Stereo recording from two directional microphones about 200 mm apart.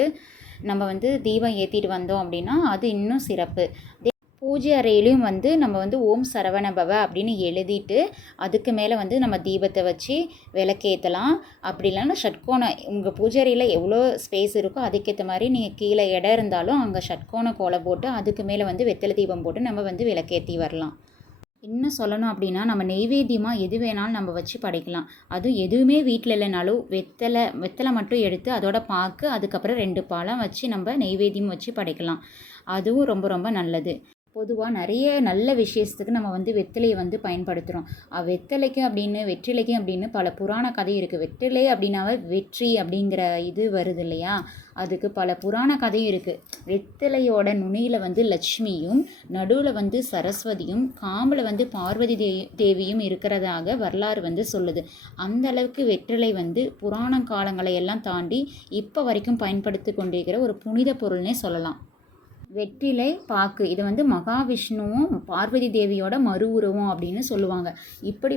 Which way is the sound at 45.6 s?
15° left (ahead or behind).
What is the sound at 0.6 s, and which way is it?
Speech, 5° left (ahead or behind).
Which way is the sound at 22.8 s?
10° left (ahead or behind).